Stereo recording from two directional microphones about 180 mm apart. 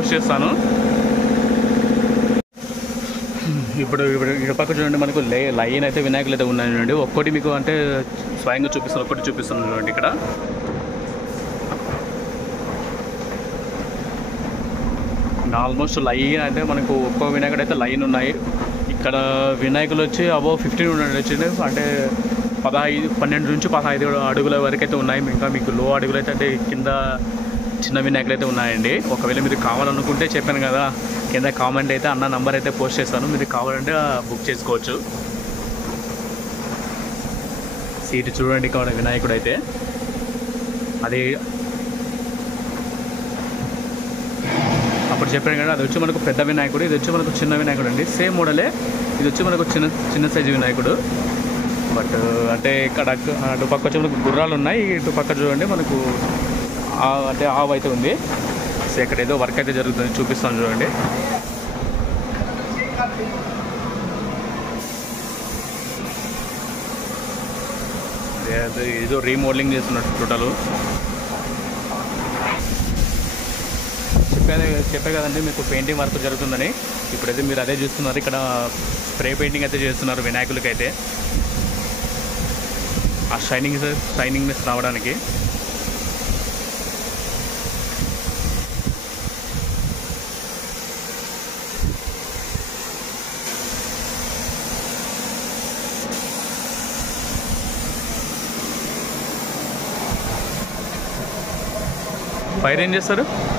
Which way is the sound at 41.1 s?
5° left (ahead or behind).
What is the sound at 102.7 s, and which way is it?
Speech, centre (ahead or behind).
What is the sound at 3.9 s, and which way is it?
Speech, 10° right (ahead or behind).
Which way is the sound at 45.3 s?
5° left (ahead or behind).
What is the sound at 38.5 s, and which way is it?
Speech, 15° left (ahead or behind).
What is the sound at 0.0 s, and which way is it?
Speech, 5° right (ahead or behind).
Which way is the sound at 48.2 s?
15° left (ahead or behind).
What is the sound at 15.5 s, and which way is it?
Speech, 5° right (ahead or behind).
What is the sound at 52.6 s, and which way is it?
Speech, 5° left (ahead or behind).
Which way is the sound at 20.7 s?
5° right (ahead or behind).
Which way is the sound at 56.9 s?
Centre (ahead or behind).